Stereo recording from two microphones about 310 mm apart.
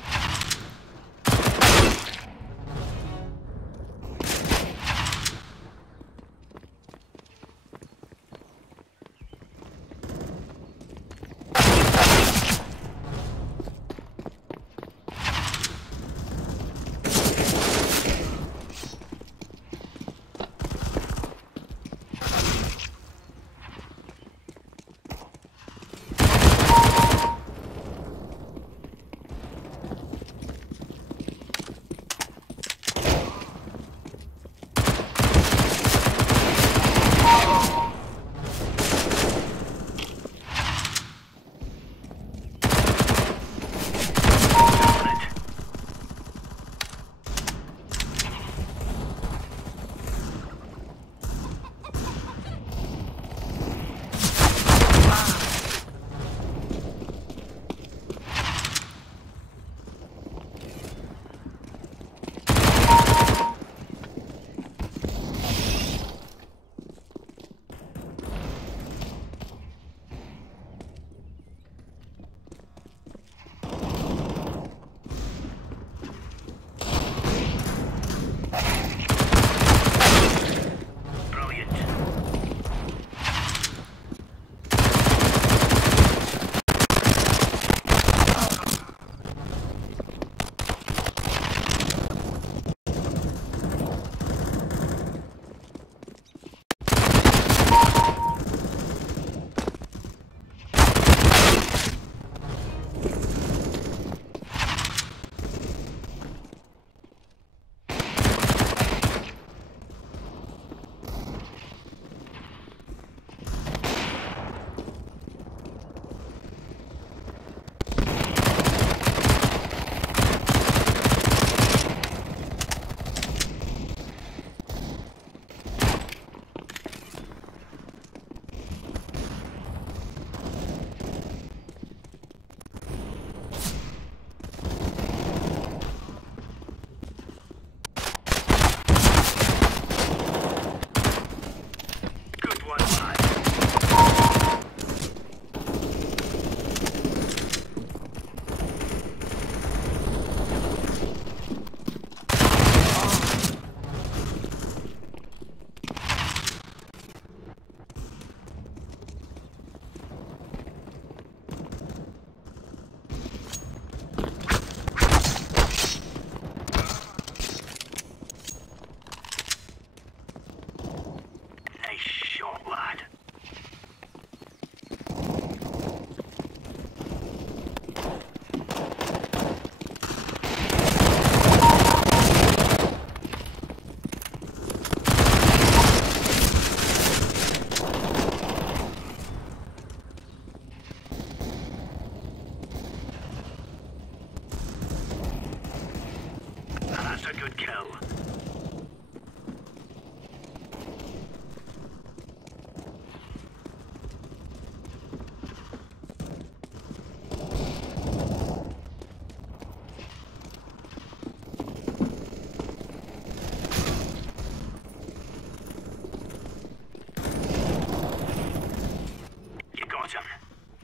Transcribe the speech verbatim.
a good kill.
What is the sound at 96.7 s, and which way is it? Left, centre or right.
Fusillade, centre.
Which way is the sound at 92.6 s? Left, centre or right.
Left.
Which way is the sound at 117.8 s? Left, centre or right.
Centre.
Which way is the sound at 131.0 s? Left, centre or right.
Right.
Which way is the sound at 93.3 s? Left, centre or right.
Left.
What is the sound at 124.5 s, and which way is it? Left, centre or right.
Fusillade, centre.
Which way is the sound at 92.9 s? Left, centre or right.
Left.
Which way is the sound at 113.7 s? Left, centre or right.
Centre.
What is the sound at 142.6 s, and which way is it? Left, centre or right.
Machine gun, centre.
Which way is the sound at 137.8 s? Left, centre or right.
Centre.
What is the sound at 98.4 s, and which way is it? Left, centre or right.
Fusillade, left.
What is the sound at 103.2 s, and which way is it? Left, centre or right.
Bird, right.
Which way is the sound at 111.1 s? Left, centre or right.
Centre.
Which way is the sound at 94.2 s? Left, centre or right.
Left.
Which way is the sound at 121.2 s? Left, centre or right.
Centre.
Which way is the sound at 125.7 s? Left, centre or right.
Centre.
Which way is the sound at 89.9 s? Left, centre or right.
Centre.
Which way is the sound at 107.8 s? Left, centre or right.
Centre.